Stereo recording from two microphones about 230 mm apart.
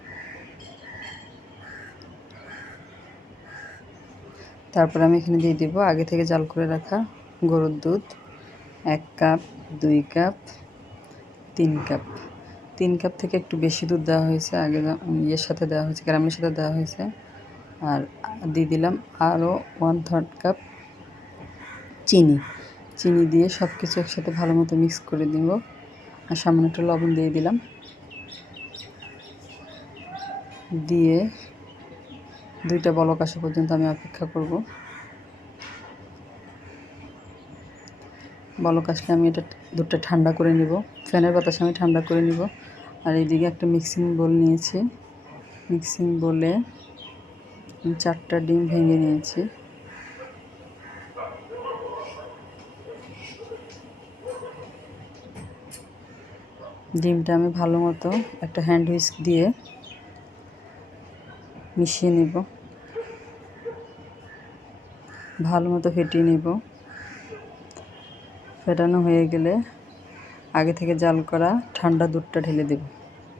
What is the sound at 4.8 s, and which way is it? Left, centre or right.
A woman's voice, centre.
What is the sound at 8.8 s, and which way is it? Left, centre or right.
Speech, centre.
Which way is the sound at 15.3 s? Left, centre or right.
Centre.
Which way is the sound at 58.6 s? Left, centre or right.
Centre.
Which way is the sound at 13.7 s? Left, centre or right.
Centre.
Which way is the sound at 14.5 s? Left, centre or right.
Centre.